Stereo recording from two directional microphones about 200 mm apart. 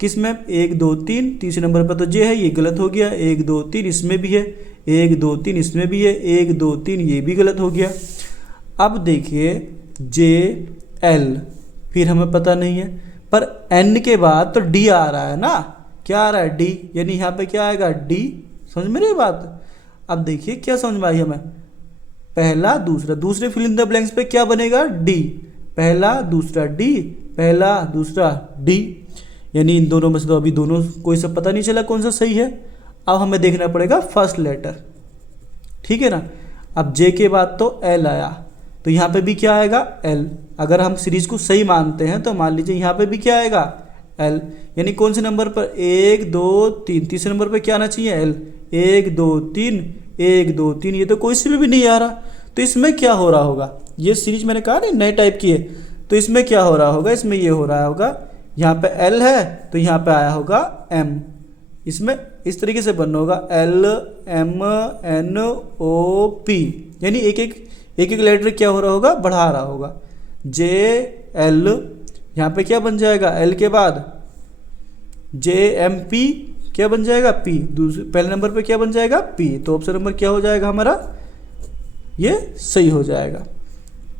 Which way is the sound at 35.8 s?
20° left (ahead or behind).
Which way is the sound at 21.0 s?
20° left (ahead or behind).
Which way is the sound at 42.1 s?
15° left (ahead or behind).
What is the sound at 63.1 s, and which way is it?
A man's voice, 20° left (ahead or behind).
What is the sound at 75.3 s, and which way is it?
Speech, 20° left (ahead or behind).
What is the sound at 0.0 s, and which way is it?
Speech, 15° left (ahead or behind).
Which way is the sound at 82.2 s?
20° left (ahead or behind).